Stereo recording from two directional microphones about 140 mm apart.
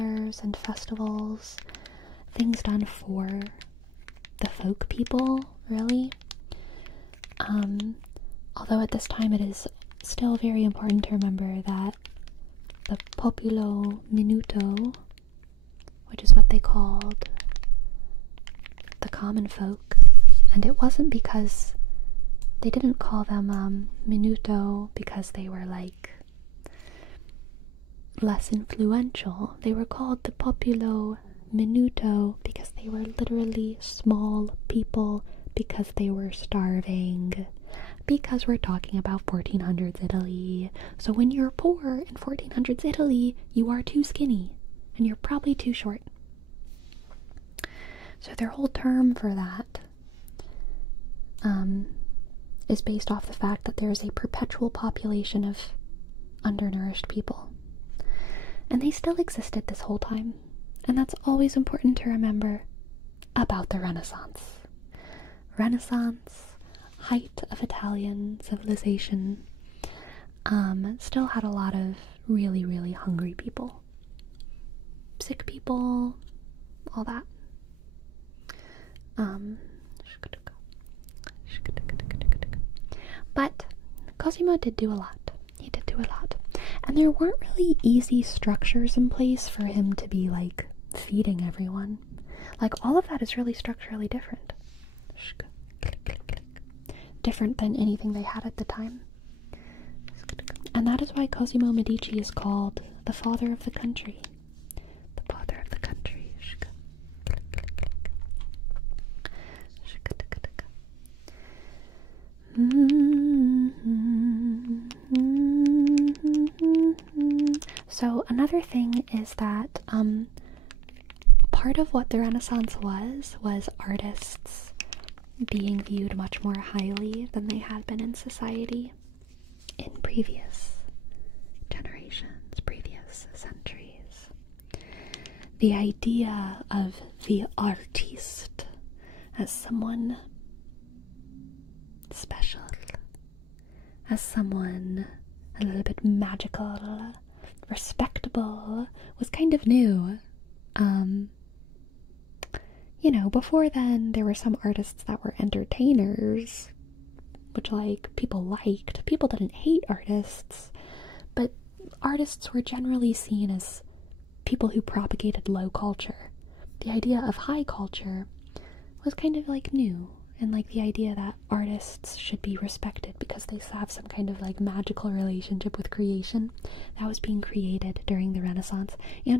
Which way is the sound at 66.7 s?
40° left (ahead or behind).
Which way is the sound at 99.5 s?
20° left (ahead or behind).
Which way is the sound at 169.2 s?
45° left (ahead or behind).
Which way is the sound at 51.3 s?
25° left (ahead or behind).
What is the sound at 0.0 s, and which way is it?
Speech, 30° left (ahead or behind).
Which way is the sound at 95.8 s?
80° left.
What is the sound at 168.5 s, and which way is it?
Whispering, 25° left (ahead or behind).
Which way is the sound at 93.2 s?
5° left (ahead or behind).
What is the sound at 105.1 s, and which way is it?
Whispering, 80° left.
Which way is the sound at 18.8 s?
20° right (ahead or behind).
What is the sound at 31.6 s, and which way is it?
Speech, 60° left (ahead or behind).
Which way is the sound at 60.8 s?
60° left (ahead or behind).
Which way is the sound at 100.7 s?
40° left (ahead or behind).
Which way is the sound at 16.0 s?
50° right (ahead or behind).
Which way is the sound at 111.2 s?
20° right (ahead or behind).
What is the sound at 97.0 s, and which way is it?
Whispering, 50° left (ahead or behind).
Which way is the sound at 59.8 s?
40° left (ahead or behind).